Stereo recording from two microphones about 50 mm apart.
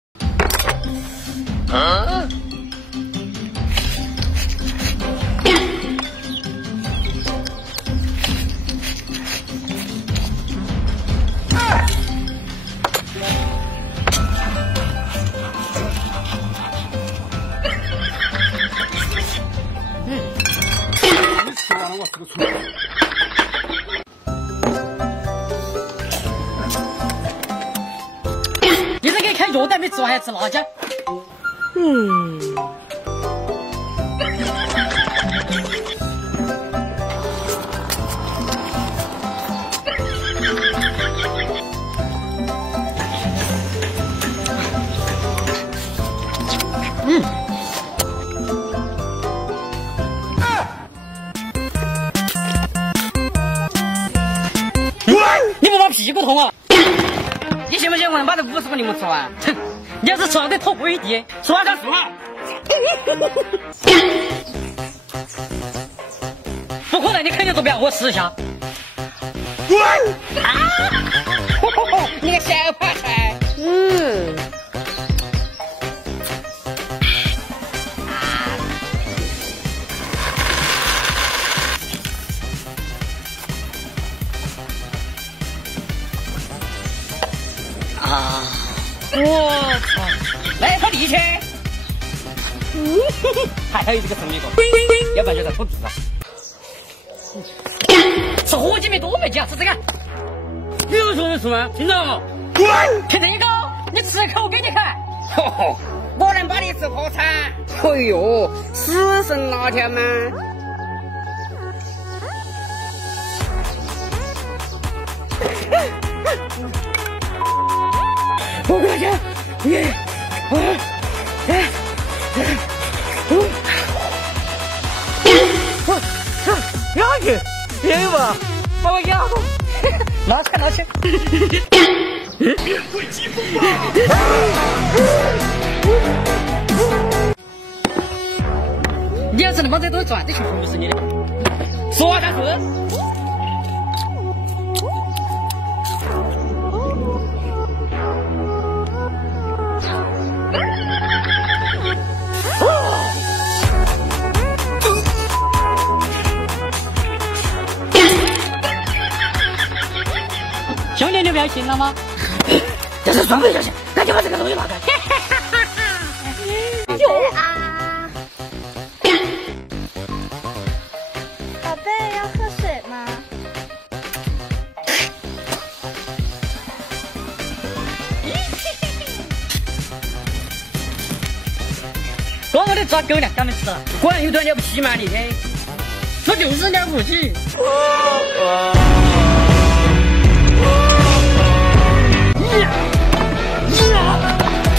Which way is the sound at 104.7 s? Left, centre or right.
Right.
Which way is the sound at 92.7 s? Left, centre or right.
Centre.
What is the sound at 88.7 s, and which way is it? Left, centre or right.
Speech, centre.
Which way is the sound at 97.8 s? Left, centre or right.
Centre.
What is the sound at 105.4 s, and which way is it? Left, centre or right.
Speech, centre.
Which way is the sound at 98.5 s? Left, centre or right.
Left.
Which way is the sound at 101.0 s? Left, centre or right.
Centre.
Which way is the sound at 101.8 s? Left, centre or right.
Centre.